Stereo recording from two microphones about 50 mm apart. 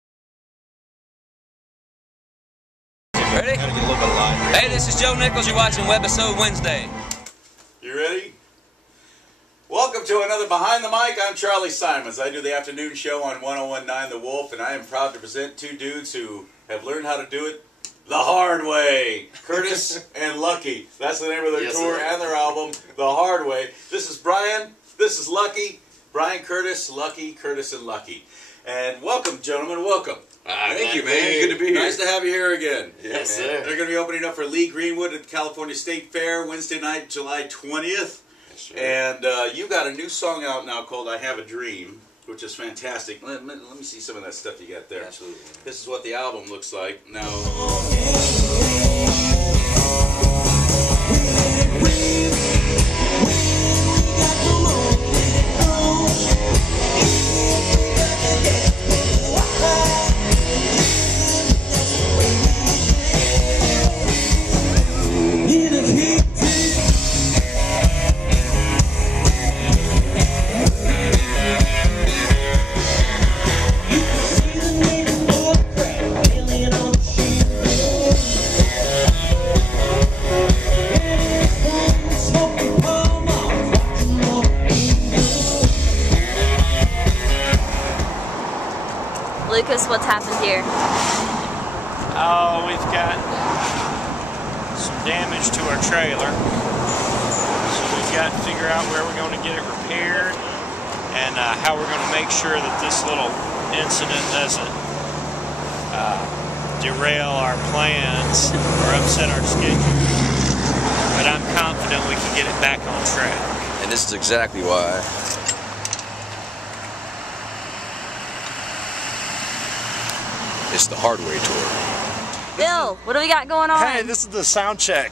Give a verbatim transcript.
Ready? Hey, this is Joe Nichols. You're watching Webisode Wednesday. You ready? Welcome to another Behind the Mic. I'm Charlie Simons. I do the afternoon show on one oh one point nine The Wolf, and I am proud to present two dudes who have learned how to do it the hard way. Curtis and Lucky. That's the name of their yes, tour sir. and their album, The Hard Way. This is Brian. This is Lucky. Brian, Curtis, Lucky, Curtis, and Lucky. And welcome, gentlemen. Welcome. Ah, thank you, man. Good to be here. Nice to have you here again. Yes, yeah, sir. They're going to be opening up for Lee Greenwood at the California State Fair Wednesday night, July twentieth. Yes, and uh, you got a new song out now called I Have a Dream, which is fantastic. Let, let, let me see some of that stuff you got there. Absolutely. This is what the album looks like. Now... Lucas, what's happened here? Oh, we've got some damage to our trailer. So we've got to figure out where we're going to get it repaired and uh, how we're going to make sure that this little incident doesn't uh, derail our plans or upset our schedule. But I'm confident we can get it back on track. And this is exactly why. It's the Hard Way Tour. Bill, what do we got going on? Hey, this is the sound check.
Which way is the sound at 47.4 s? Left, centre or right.
Left.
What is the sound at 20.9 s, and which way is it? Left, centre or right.
A man's voice, centre.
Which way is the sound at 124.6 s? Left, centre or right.
Centre.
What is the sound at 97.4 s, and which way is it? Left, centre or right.
Vehicle, centre.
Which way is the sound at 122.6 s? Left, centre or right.
Centre.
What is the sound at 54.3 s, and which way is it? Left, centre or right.
Music, centre.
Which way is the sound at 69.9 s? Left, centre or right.
Centre.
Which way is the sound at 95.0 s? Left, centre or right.
Centre.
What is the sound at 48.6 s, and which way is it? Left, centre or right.
Music, left.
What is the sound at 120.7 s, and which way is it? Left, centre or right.
Speech, centre.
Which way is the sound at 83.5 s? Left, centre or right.
Left.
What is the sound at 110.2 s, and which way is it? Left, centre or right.
Vehicle, centre.